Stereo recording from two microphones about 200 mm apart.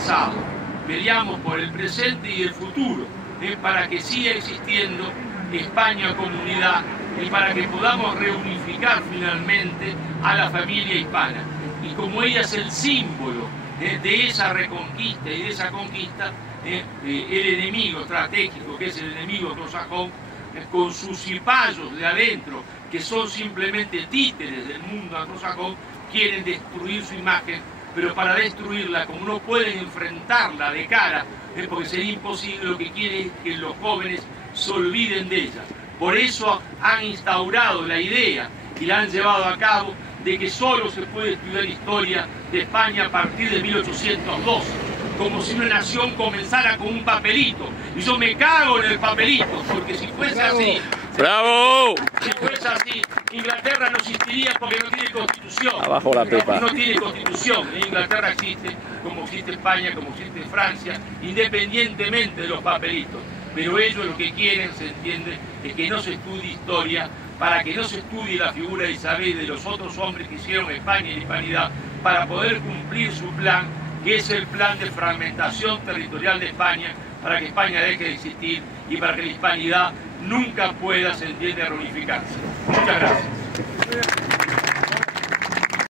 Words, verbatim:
pasado, peleamos por el presente y el futuro, eh, para que siga existiendo España comunidad y para que podamos reunificar finalmente a la familia hispana. Y como ella es el símbolo eh, de esa reconquista y de esa conquista, eh, eh, el enemigo estratégico, que es el enemigo anglosajón, eh, con sus cipayos de adentro, que son simplemente títeres del mundo anglosajón, quieren destruir su imagen, pero para destruirla, como no pueden enfrentarla de cara, eh, porque sería imposible, lo que quieren es que los jóvenes se olviden de ella. Por eso han instaurado la idea y la han llevado a cabo de que solo se puede estudiar historia de España a partir de mil ochocientos doce, como si una nación comenzara con un papelito. Y yo me cago en el papelito, porque si fuese así, ¡bravo! Si fuese así, Inglaterra no existiría porque no tiene constitución. Abajo la pepa. No, no tiene constitución. En Inglaterra existe, como existe España, como existe Francia, independientemente de los papelitos. Pero ellos lo que quieren, se entiende, es que no se estudie historia, para que no se estudie la figura de Isabel y de los otros hombres que hicieron España y la hispanidad, para poder cumplir su plan, que es el plan de fragmentación territorial de España, para que España deje de existir y para que la hispanidad nunca pueda, se entiende, reunificarse. Muchas gracias.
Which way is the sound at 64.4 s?
5° left (ahead or behind).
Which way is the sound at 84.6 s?
45° right (ahead or behind).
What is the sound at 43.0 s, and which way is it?
Speech, 5° left (ahead or behind).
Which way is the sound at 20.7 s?
Centre (ahead or behind).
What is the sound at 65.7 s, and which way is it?
A man's voice, 5° left (ahead or behind).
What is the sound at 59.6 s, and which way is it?
Speech, 5° left (ahead or behind).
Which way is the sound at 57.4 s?
5° left (ahead or behind).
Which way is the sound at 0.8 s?
Centre (ahead or behind).